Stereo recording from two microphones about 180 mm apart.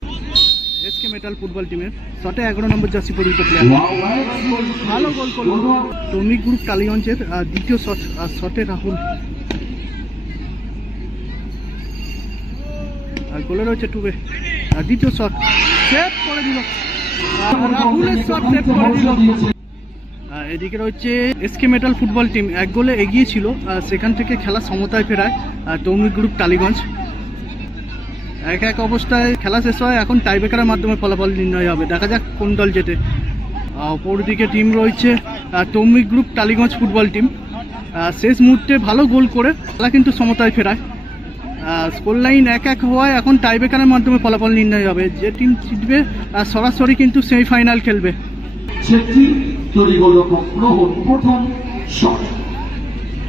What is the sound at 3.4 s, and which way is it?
Speech, 55° left (ahead or behind).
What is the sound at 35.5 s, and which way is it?
Speech, 5° left (ahead or behind).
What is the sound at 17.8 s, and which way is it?
A man's voice, 10° left (ahead or behind).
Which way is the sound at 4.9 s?
10° left (ahead or behind).